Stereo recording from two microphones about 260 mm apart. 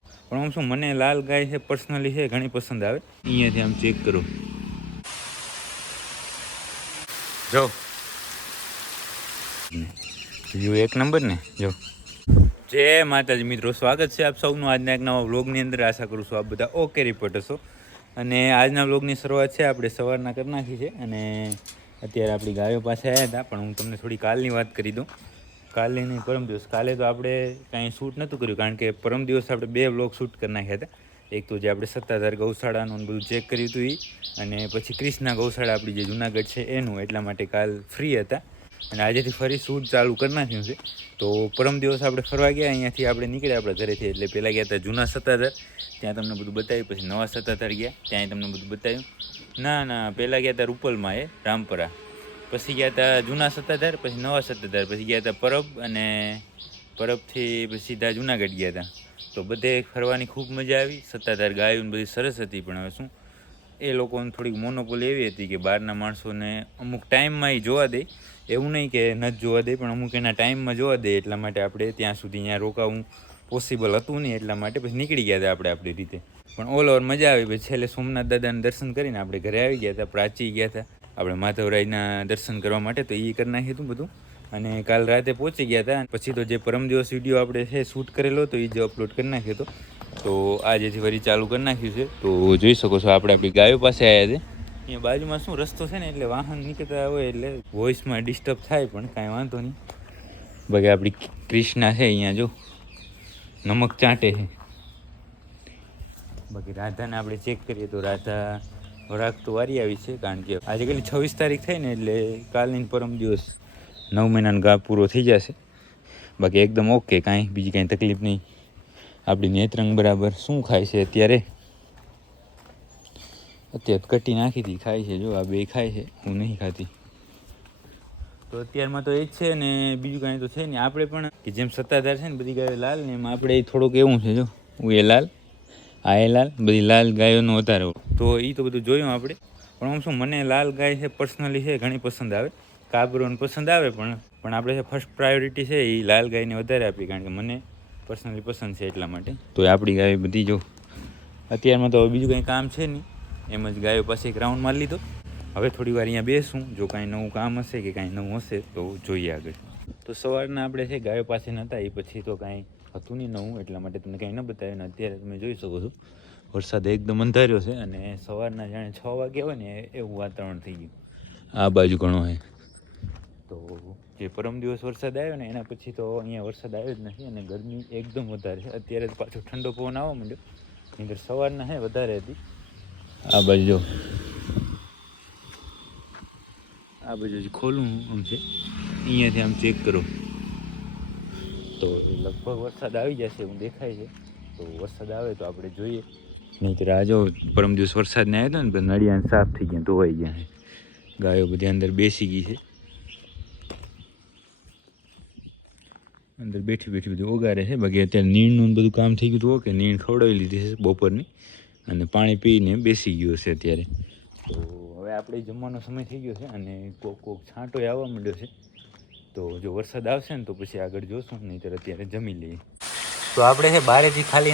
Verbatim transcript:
પણ આમ શું મને લાલ ગાય છે પર્સનલી છે ઘણી પસંદ આવે. અહીંયાથી આમ ચેક કરો, જો વ્યૂ એક નંબર ને. જો જય માતાજી મિત્રો, સ્વાગત છે આપ સૌનું આજના એક નવા વ્લોગની અંદર. આશા કરું છું આપ બધા ઓકે રિપોર્ટ હશો. અને આજના વ્લોગની શરૂઆત છે આપણે સવારના કરી નાખી છે. અને અત્યારે આપણી ગાયો પાસે આવ્યા હતા, પણ હું તમને થોડી કાલની વાત કરી દઉં. કાલની નહીં, પરમ દિવસ. કાલે તો આપણે કાંઈ શૂટ નહોતું કર્યું, કારણ કે પરમ દિવસ આપણે બે વ્લોગ શૂટ કરી નાખ્યા હતા. એક તો જે આપણે સત્તાધાર ગૌશાળાનું બધું ચેક કર્યું હતું એ, અને પછી ક્રિષ્ના ગૌશાળા આપણી જે જુનાગઢ છે એનું. એટલા માટે કાલ ફ્રી હતા અને આજેથી ફરી શૂટ ચાલુ કરી નાખ્યું છે. તો પરમ દિવસ આપણે ફરવા ગયા, અહીંયાથી આપણે નીકળ્યા આપણા ઘરેથી. એટલે પહેલાં ગયા હતા જૂના સત્તાધાર, ત્યાં તમને બધું બતાવ્યું. પછી નવા સત્તાધાર ગયા, ત્યાં તમને બધું બતાવ્યું. ના ના પહેલાં ગયા હતા રૂપલમાં, એ રામપરા. પછી ગયા હતા જૂના સત્તાધાર, પછી નવા સત્તાધાર, પછી ગયા હતા પરબ, અને પરબથી પછી સીધા જુનાગઢ ગયા હતા. તો બધે ફરવાની ખૂબ મજા આવી. સત્તાધાર ગાયું બધી સરસ હતી, પણ હવે શું એ લોકોને થોડીક મોનોપોલી એવી હતી કે બહારના માણસોને અમુક ટાઈમમાં એ જોવા દે. એવું નહીં કે નથી જોવા દે, પણ અમુક એના ટાઈમમાં જોવા દે. એટલા માટે આપણે ત્યાં સુધી અહીંયા રોકાવું પોસિબલ હતું નહીં, એટલા માટે પછી નીકળી ગયા હતા આપણે આપણી રીતે. પણ ઓલ ઓવર મજા આવી. પછી છેલ્લે સોમનાથ દાદાના દર્શન કરીને આપણે ઘરે આવી ગયા હતા. પ્રાચી ગયા હતા આપણે માધવરાયના દર્શન કરવા માટે, તો એ કરી નાખ્યું હતું બધું. અને કાલ રાતે પહોંચી ગયા હતા. પછી તો જે પરમ દિવસ વિડીયો આપણે છે શૂટ કરેલો હતો એ જે અપલોડ કરી નાખ્યો હતો, તો આજેથી ફરી ચાલુ કરી નાખ્યું છે. તો જોઈ શકો છો આપણે આપણી ગાયો પાસે આવ્યા છે. અહીંયા બાજુમાં શું રસ્તો છે ને, એટલે વાહન નીકળતા હોય એટલે વોઇસમાં ડિસ્ટર્બ થાય, પણ કાંઈ વાંધો નહીં. બાકી આપણી ક્રિષ્ના છે અહીંયા, જો નમક ચાટે છે. બાકી રાધાને આપણે ચેક કરીએ તો રાધા વરાક તો વારી આવી છે, કારણ કે આજે કેટલી છવ્વીસ તારીખ થઈ ને, એટલે કાલની પરમ દિવસ નવ મહિનાનો ગા પૂરો થઈ જશે. બાકી એકદમ ઓકે, કાંઈ બીજી કાંઈ તકલીફ નહીં. આપણી નેત્રંગ બરાબર શું ખાય છે અત્યારે? અત્યારે કટી નાખી હતી, ખાય છે. જો આ બે ખાય છે, હું નહીં ખાતી. તો અત્યારમાં તો એ જ છે, ને બીજું કાંઈ તો છે નહીં. આપણે પણ કે જેમ સત્તાધાર છે ને બધી ગાયો લાલ ને, એમાં આપણે થોડુંક એવું છે. જો હું એ લાલ, આ એ લાલ, બધી લાલ ગાયોનો વધારે. તો એ તો બધું જોયું આપણે. પણ આમ શું મને લાલ ગાય છે પર્સનલી છે ઘણી પસંદ આવે. કાબરોને પસંદ આવે, પણ પણ આપણે છે ફર્સ્ટ પ્રાયોરિટી છે એ લાલ ગાયને વધારે આપી, કારણ કે મને પર્સનલી પસંદ છે એટલા માટે. તો આપણી ગાય બધી જો અત્યારમાં તો બીજું કંઈ કામ છે નહીં, એમ જ ગાયો પાસે એક રાઉન્ડ મારી લીધો. હવે થોડી વાર અહીંયા બેસું, જો કાંઈ નવું કામ હશે કે કાંઈ નવું હશે તો જોઈએ આગળ. તો સવારના આપણે છે ગાયો પાસે નહોતા, એ પછી તો કાંઈ હતું નહીં નવું, એટલા માટે તમને કાંઈ ન બતાવ્યું. ને અત્યારે તમે જોઈ શકો છો વરસાદ એકદમ અંધાર્યો છે, અને સવારના જાણે છ વાગ્યા હોય ને એવું વાતાવરણ થઈ ગયું. આ બાજુ ઘણો છે. તો જે પરમ દિવસ વરસાદ આવ્યો ને એના પછી તો અહીંયા વરસાદ આવ્યો જ નથી, અને ગરમી એકદમ વધારે છે. અત્યારે પાછો ઠંડો પવન આવવા માંડ્યો, નહીંતર સવારના હે વધારે હતી. આ બાજુ જો, આ બાજુ ખોલું આમ છે, અહીંયાથી આમ ચેક કરો તો લગભગ વરસાદ આવી જશે એવું દેખાય છે. તો વરસાદ આવે તો આપણે જોઈએ, નહીંતર આ જો પરમ દિવસ વરસાદ ને આવ્યો હતો ને, નળિયા સાફ થઈ ગયા, ધોવાઈ ગયા છે. ગાયો બધી અંદર બેસી ગઈ છે, અંદર બેઠી બેઠી બધું ઓગારે છે. બાકી અત્યારે નીણનું બધું કામ થઈ ગયું હતું. ઓકે, નીણ ખવડાવી લીધી છે બપોરની, અને પાણી પીને બેસી ગયો છે અત્યારે. તો હવે આપણે જમવાનો સમય થઈ ગયો છે, અને કોક કોક છાંટો આવવા માંડ્યો છે. તો જો વરસાદ આવશે ને તો પછી આગળ જોશું, નહીંતર અત્યારે જમી લઈએ. તો આપણે છે બારેથી ખાલી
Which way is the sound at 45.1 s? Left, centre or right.
Centre.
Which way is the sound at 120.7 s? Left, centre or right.
Right.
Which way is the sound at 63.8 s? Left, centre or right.
Centre.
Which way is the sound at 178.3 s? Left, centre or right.
Right.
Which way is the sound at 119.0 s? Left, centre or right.
Centre.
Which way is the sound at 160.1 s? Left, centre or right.
Centre.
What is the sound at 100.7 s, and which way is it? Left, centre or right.
Speech, centre.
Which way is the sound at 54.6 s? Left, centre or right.
Right.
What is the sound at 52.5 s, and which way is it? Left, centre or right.
Speech, centre.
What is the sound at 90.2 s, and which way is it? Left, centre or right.
Speech, centre.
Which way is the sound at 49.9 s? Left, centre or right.
Right.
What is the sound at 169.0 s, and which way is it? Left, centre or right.
Speech, right.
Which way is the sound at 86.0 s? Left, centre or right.
Centre.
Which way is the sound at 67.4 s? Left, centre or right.
Centre.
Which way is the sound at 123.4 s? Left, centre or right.
Centre.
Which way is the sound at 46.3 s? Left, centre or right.
Right.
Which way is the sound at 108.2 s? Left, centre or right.
Centre.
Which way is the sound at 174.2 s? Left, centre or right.
Centre.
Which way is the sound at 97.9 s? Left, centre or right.
Centre.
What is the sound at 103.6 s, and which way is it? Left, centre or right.
Speech, centre.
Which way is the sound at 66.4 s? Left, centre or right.
Right.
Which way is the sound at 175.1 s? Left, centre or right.
Right.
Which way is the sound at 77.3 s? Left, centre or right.
Centre.